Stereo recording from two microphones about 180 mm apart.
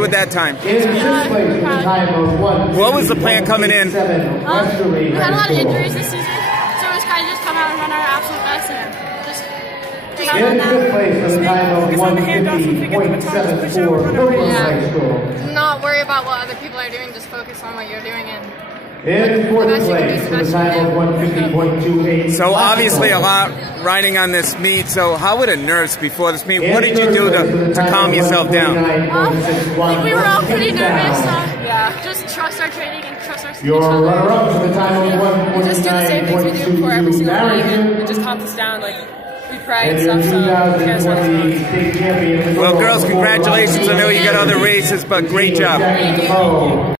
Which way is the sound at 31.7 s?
15° left (ahead or behind).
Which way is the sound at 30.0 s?
Centre (ahead or behind).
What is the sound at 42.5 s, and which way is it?
Speech, 15° left (ahead or behind).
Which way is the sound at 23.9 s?
15° left (ahead or behind).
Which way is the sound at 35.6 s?
40° left (ahead or behind).